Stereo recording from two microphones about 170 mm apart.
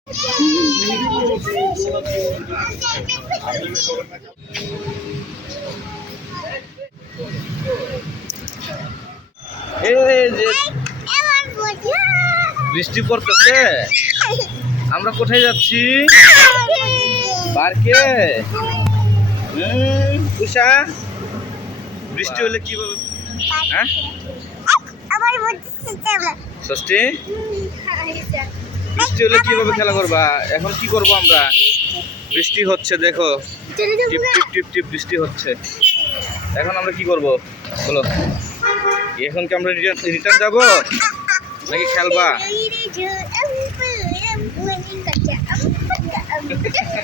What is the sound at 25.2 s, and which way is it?
Speech, 15° right (ahead or behind).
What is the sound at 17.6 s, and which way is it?
Speech, 10° left (ahead or behind).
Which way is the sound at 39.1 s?
5° left (ahead or behind).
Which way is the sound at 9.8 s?
5° left (ahead or behind).